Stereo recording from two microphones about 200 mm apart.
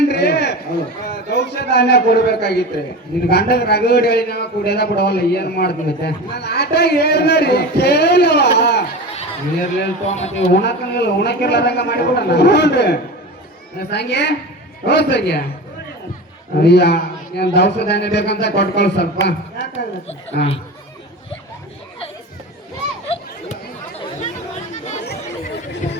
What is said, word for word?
ಔಷಧಾನ್ಯ ಕೊಡ್ಬೇಕಾಗಿತ್ರಿ ನಿನ್ ಗಂಡದ ರಗಡ್ ಹೇಳಿ ನಾವ ಕುಡಿಯೋದ ಬಿಡವಲ್ಲ ಏನ್ ಮಾಡ್ತೀವಿ ನಾನು ಆಟ ಹೇಳ್ರಿ ಕೇಳವ ನೀರ್ಲಿಲ್ಲ ಮತ್ತೆ ಉಣಕಂಗಿಲ್ಲ ಉಣಕಿರ್ಲಾರಂಗ ಮಾಡಿಬಿಡ ನೋಡ್ರಿ ಸಂಗೆ ಹೋ ಸಂಗೆ ಅಯ್ಯ ಏನ್ ದವಸ ಧಾನ್ಯ ಬೇಕಂತ ಕೊಟ್ಕೊಳ್ಳ ಸ್ವಲ್ಪ ಹಾ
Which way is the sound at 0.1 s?
55° left (ahead or behind).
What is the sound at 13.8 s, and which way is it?
A man's voice, 55° left (ahead or behind).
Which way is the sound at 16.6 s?
55° left (ahead or behind).